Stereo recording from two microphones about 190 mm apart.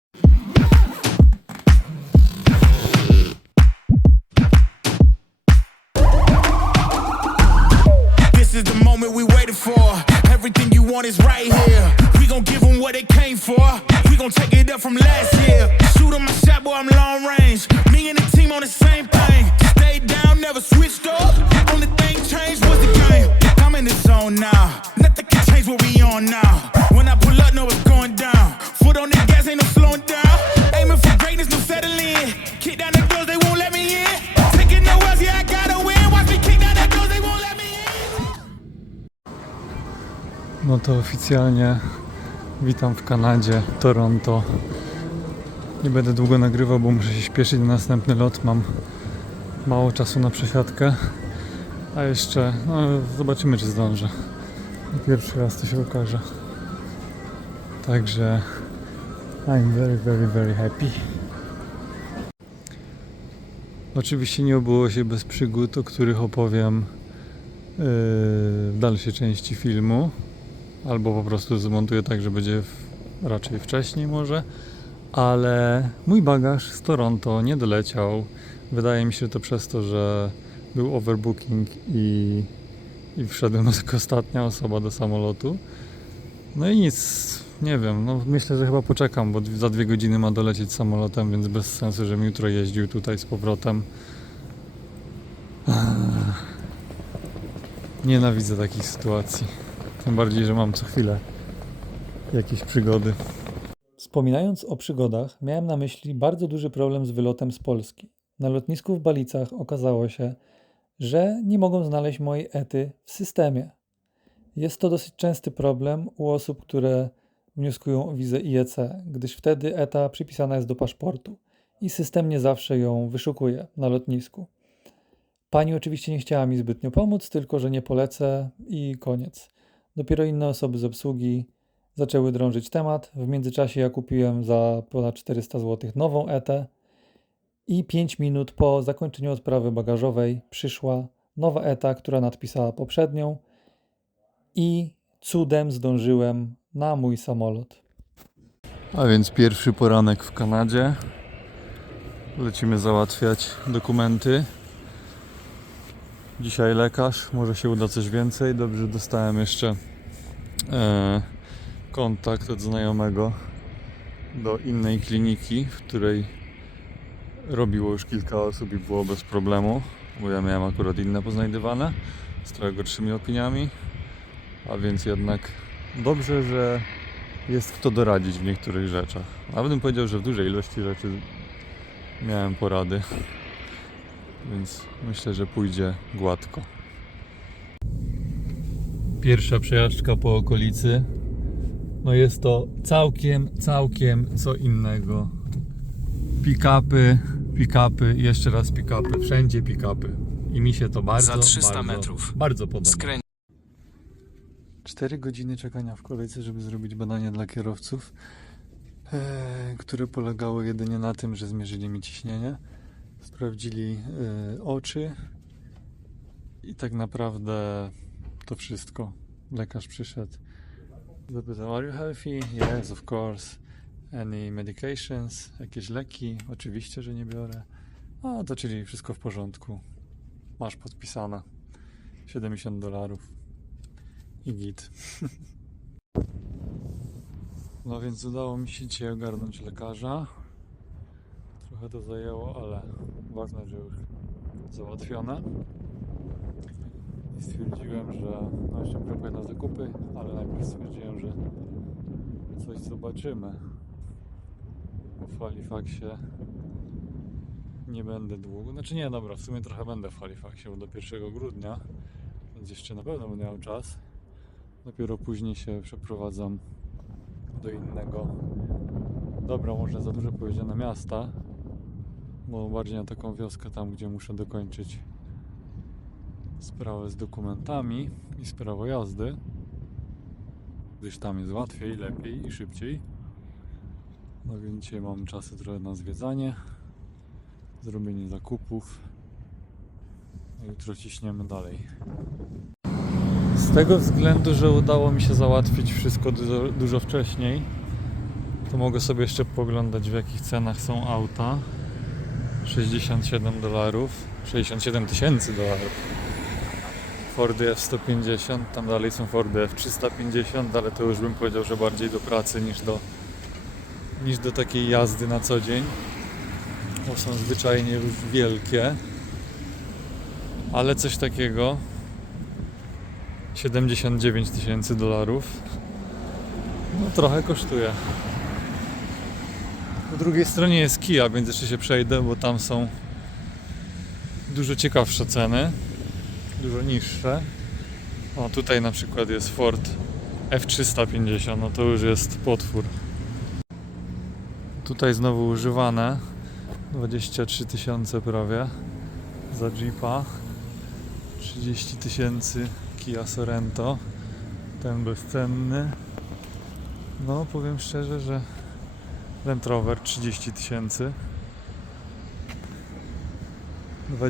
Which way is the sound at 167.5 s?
5° left (ahead or behind).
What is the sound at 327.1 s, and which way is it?
Speech, 10° right (ahead or behind).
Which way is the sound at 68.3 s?
10° right (ahead or behind).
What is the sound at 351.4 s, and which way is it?
Speech, 5° left (ahead or behind).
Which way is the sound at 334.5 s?
Centre (ahead or behind).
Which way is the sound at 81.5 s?
20° right (ahead or behind).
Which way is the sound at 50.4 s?
15° right (ahead or behind).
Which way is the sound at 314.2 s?
15° left (ahead or behind).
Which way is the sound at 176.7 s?
55° right (ahead or behind).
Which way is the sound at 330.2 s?
15° right (ahead or behind).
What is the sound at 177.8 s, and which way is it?
A man's voice, 5° right (ahead or behind).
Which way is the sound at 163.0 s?
20° right (ahead or behind).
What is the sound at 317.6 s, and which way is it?
Speech, 15° left (ahead or behind).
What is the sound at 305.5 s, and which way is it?
Speech, 60° right (ahead or behind).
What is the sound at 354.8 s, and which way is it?
Speech, 10° right (ahead or behind).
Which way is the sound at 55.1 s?
15° right (ahead or behind).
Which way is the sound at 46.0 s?
Centre (ahead or behind).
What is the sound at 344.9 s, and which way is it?
Speech, 5° right (ahead or behind).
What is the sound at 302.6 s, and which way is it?
Speech, centre (ahead or behind).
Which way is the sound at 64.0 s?
Centre (ahead or behind).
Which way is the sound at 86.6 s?
Centre (ahead or behind).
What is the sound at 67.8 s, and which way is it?
Speech, 10° right (ahead or behind).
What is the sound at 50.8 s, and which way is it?
Speech, 5° left (ahead or behind).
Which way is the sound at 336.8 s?
15° right (ahead or behind).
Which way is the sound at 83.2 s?
Centre (ahead or behind).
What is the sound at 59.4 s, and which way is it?
Speech, 20° right (ahead or behind).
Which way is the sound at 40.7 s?
10° left (ahead or behind).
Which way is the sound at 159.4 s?
5° right (ahead or behind).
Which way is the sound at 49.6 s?
5° left (ahead or behind).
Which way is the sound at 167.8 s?
15° right (ahead or behind).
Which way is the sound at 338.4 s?
Centre (ahead or behind).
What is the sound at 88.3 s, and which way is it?
Speech, 20° right (ahead or behind).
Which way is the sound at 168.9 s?
Centre (ahead or behind).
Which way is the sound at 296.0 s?
5° left (ahead or behind).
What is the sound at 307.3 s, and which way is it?
Speech, 15° left (ahead or behind).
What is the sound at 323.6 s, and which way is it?
Speech, 5° left (ahead or behind).